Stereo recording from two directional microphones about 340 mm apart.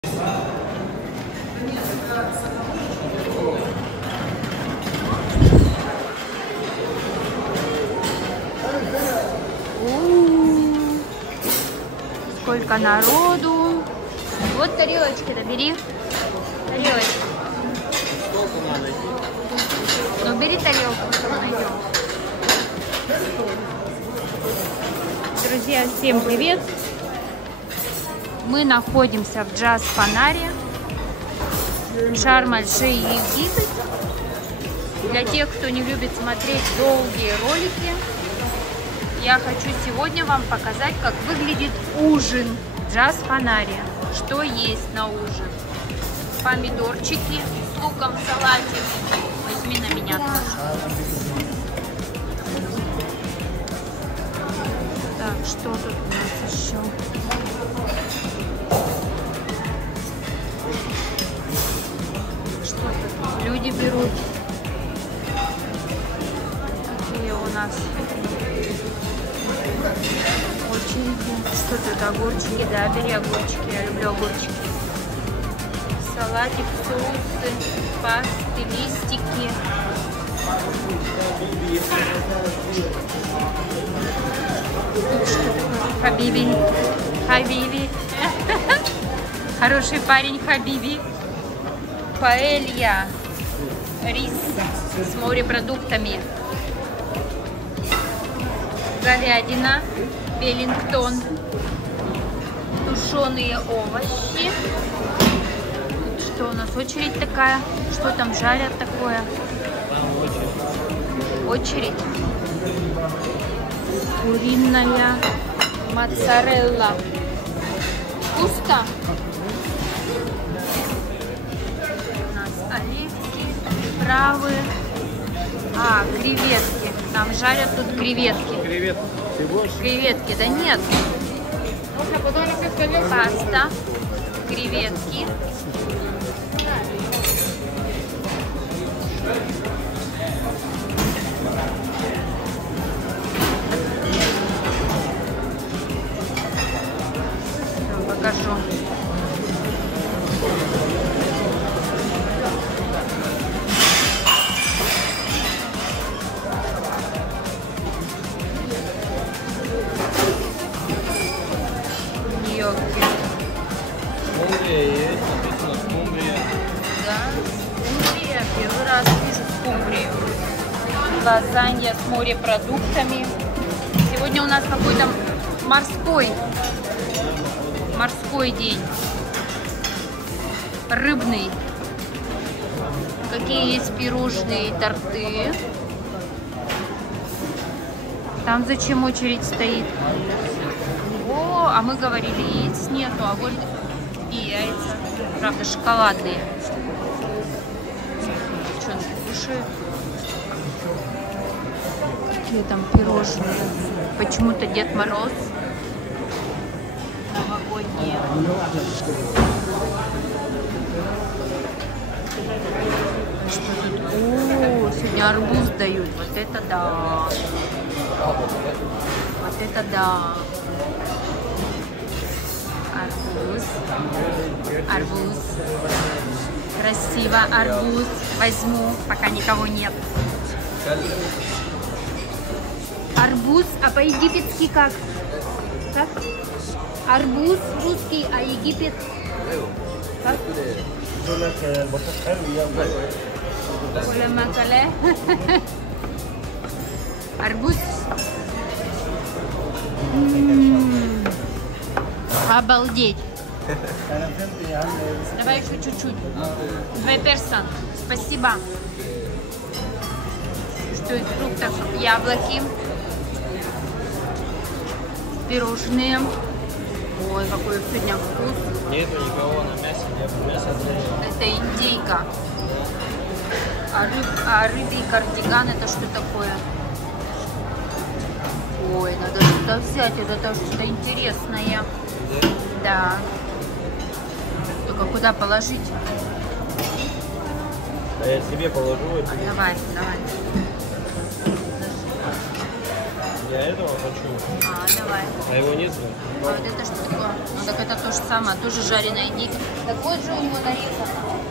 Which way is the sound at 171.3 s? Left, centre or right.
Centre.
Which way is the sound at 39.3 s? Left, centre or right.
Centre.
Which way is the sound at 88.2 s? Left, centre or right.
Centre.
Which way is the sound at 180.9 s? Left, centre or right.
Centre.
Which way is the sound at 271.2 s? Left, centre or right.
Centre.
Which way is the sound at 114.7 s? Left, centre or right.
Centre.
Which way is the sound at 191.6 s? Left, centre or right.
Centre.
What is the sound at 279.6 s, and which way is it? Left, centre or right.
Speech, centre.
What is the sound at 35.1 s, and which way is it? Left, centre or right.
Speech, centre.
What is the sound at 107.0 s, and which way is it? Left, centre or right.
A woman's voice, centre.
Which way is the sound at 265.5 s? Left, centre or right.
Centre.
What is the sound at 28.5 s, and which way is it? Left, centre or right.
Speech, centre.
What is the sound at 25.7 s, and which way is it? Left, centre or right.
Speech, right.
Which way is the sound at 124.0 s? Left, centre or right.
Centre.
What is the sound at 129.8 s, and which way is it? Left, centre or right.
Speech, centre.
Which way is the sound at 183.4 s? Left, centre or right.
Centre.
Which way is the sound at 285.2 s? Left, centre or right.
Centre.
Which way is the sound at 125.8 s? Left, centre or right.
Centre.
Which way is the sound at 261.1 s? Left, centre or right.
Centre.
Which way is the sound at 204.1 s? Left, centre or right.
Centre.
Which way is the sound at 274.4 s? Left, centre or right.
Centre.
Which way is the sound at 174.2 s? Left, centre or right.
Centre.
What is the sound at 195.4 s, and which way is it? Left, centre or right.
A woman's voice, centre.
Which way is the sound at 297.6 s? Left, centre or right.
Centre.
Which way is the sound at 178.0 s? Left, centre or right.
Centre.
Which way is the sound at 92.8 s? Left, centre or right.
Centre.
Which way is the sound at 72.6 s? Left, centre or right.
Centre.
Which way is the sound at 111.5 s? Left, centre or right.
Centre.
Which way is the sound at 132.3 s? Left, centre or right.
Left.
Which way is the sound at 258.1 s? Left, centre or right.
Centre.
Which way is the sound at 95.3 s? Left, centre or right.
Centre.